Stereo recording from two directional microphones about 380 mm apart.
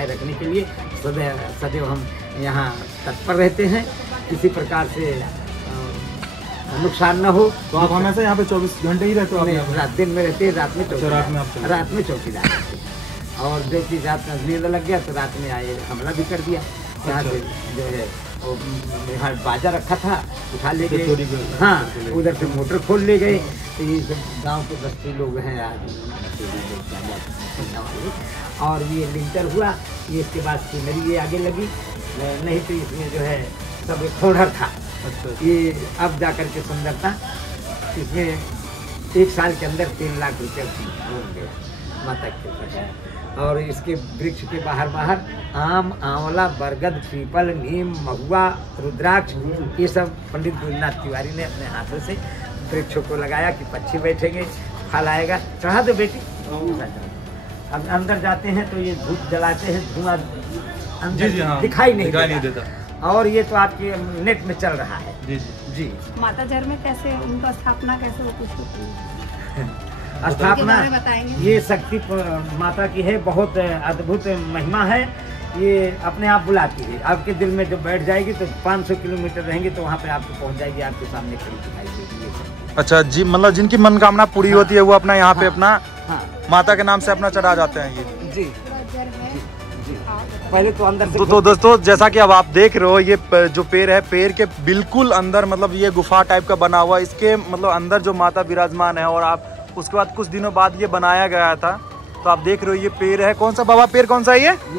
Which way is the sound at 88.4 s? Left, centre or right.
Right.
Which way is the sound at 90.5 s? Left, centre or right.
Centre.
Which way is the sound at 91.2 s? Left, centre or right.
Centre.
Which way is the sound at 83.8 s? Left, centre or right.
Centre.